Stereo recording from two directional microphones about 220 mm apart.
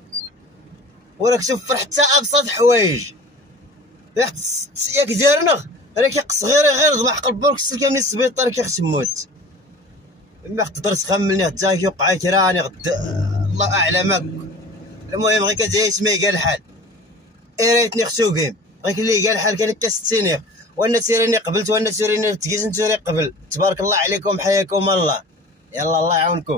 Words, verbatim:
وراك شوف حتى ابسط حوايج ياك ياك دارنا راه كيقص غير غير ضمح قلبك السلكه من السبيطار كيخص تموت ما تقدر تخملني حتى كيوقع كراني غد الله اعلمك. المهم غير كتعيش ما يقال الحال ايريتني خصو كيم غير اللي قال الحال كان كاستيني وانا تيريني قبلت وانا تيريني تكيزن توري قبل. تبارك الله عليكم حياكم الله. يلا الله يعاونكم.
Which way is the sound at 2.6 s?
15° right (ahead or behind).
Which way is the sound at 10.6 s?
15° right (ahead or behind).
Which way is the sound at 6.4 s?
15° right (ahead or behind).